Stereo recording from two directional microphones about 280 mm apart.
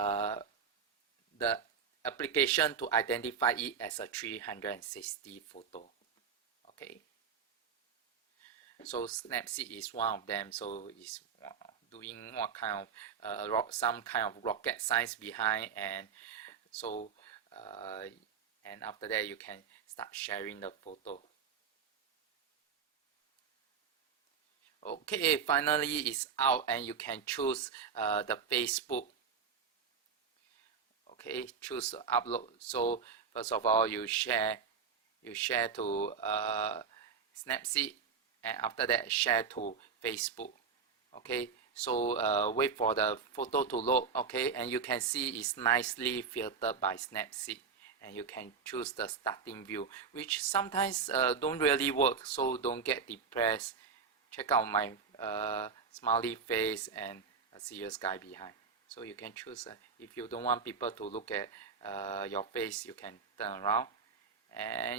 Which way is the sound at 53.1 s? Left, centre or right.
Centre.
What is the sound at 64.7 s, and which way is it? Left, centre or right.
Speech, centre.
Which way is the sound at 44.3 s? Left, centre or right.
Centre.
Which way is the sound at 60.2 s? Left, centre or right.
Left.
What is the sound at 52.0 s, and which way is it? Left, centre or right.
Speech, left.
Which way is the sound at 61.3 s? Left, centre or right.
Centre.